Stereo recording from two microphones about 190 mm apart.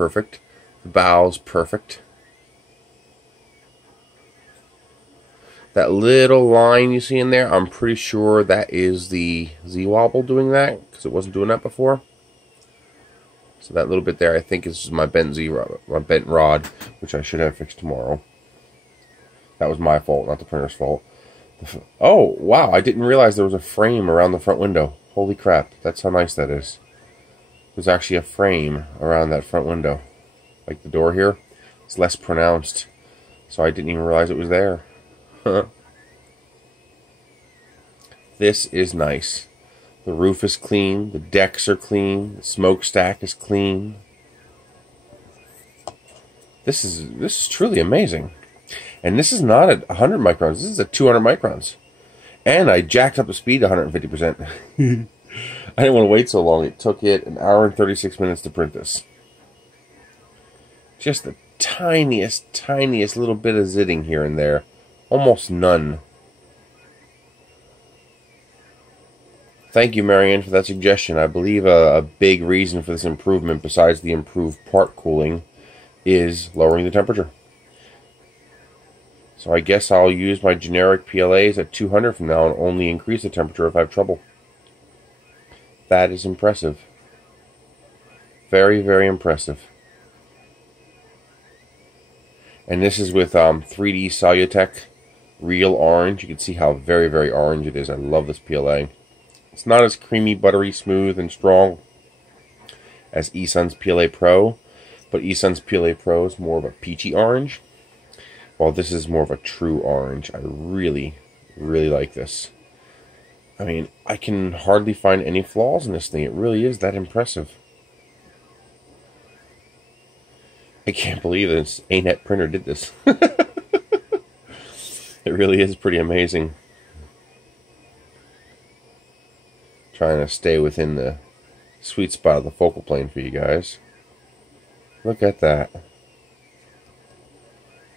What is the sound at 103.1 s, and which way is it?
Speech, 5° left (ahead or behind).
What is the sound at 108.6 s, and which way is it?
Speech, 5° left (ahead or behind).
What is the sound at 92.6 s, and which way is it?
Speech, 5° left (ahead or behind).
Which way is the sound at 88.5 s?
10° left (ahead or behind).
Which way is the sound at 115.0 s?
5° left (ahead or behind).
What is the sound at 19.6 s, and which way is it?
Speech, 5° left (ahead or behind).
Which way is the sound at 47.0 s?
10° left (ahead or behind).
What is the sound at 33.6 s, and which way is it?
Speech, 5° left (ahead or behind).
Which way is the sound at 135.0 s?
5° left (ahead or behind).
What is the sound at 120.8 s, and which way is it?
Speech, 5° left (ahead or behind).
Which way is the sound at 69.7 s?
5° left (ahead or behind).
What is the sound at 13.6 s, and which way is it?
Speech, centre (ahead or behind).